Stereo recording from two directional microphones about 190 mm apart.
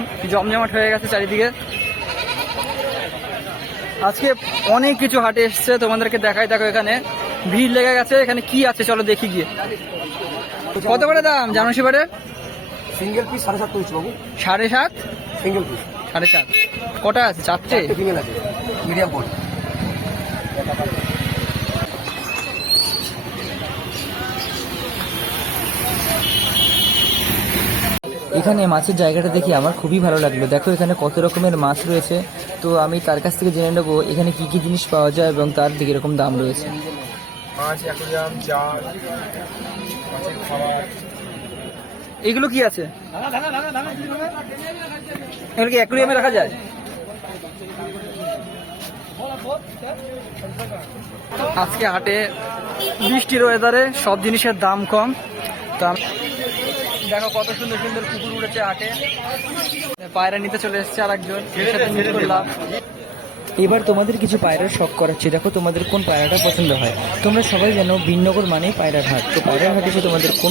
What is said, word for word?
জমজমাট হয়ে গেছে চারিদিকে। আজকে অনেক কিছু হাটে এসছে, তোমাদেরকে দেখাই। দেখো এখানে ভিড় লেগে গেছে। এখানে কি আছে চলো দেখি গিয়ে। কত করে দাম জামরুল বাটের? সিঙ্গেল পিস সাড়ে সাত করেছি বাবু। সাড়ে সাত সিঙ্গেল পিস সাড়ে সাত। কটা আছে? চারটে ফিমেল আছে, মিডিয়াম বড়। এখানে মাছের জায়গাটা দেখে আমার খুবই ভালো লাগলো। দেখো এখানে কত রকমের মাছ রয়েছে। তো আমি তার কাছ থেকে জেনে নেবো এখানে কি কি জিনিস পাওয়া যায় এবং তার দিকে এরকম দাম রয়েছে। মাছ, অ্যাকোয়ারিয়াম, জাল, মাছের খাবার। এগুলো কি আছে? এগুলো কি অ্যাকোয়ারিয়ামে রাখা যায়? আজকে হাটে বৃষ্টির ওয়েদারে সব জিনিসের দাম কম। তো দেখো কত সুন্দর সুন্দর কুকুর উড়েছে হাটে। পায়রা নিতে চলে এসছে আর একজন। এবার তোমাদের কিছু পায়রার শখ করাচ্ছি। দেখো তোমাদের কোন পায়রাটা পছন্দ হয়। তোমরা সবাই জানো বিননগর মানে পায়রার হাট। তো পায়রার হাট এসে তোমাদের কোন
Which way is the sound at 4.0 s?
15° left (ahead or behind).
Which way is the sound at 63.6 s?
40° right (ahead or behind).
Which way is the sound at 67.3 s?
40° right (ahead or behind).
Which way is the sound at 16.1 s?
Centre (ahead or behind).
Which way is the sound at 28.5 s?
25° right (ahead or behind).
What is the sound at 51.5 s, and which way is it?
Speech, centre (ahead or behind).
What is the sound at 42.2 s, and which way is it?
Speech, 25° left (ahead or behind).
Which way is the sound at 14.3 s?
5° left (ahead or behind).